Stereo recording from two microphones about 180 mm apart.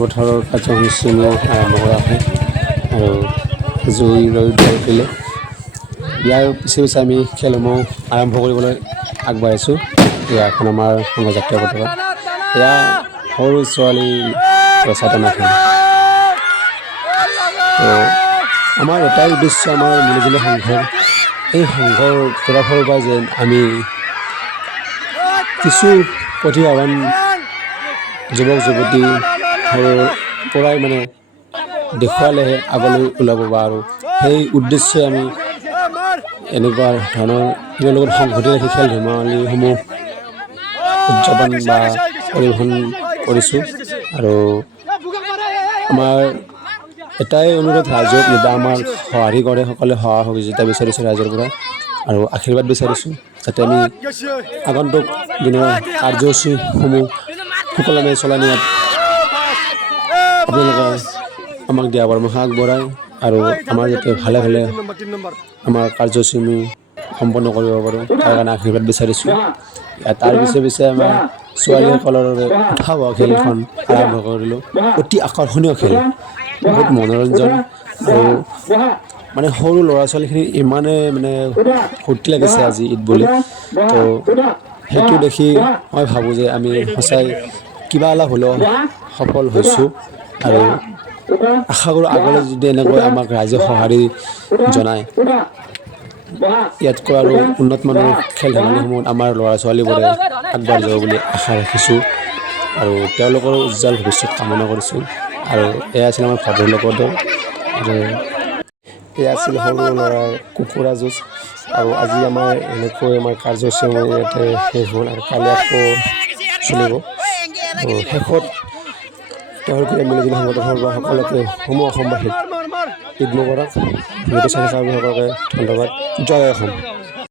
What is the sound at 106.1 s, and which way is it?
Speech, 40° right (ahead or behind).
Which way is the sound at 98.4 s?
50° right (ahead or behind).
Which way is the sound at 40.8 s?
10° left (ahead or behind).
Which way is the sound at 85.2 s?
40° right (ahead or behind).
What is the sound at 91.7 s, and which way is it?
A man's voice, 40° right (ahead or behind).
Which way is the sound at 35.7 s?
10° left (ahead or behind).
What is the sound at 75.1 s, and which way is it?
Speech, 40° right (ahead or behind).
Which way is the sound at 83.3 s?
70° left (ahead or behind).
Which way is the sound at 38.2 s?
5° left (ahead or behind).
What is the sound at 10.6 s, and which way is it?
Speech, 25° right (ahead or behind).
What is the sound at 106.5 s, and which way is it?
Speech, 55° right (ahead or behind).